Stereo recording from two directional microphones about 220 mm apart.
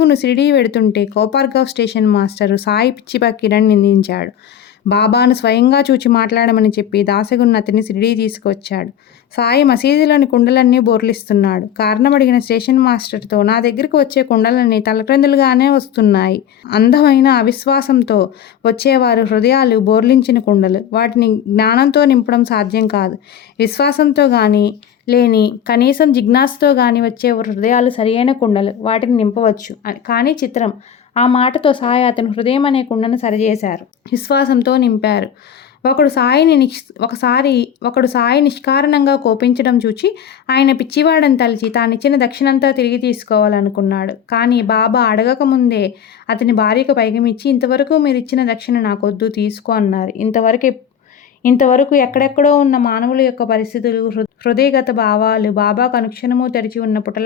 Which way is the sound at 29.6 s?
40° left (ahead or behind).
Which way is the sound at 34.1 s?
45° left (ahead or behind).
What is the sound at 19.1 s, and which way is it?
Speech, 45° left (ahead or behind).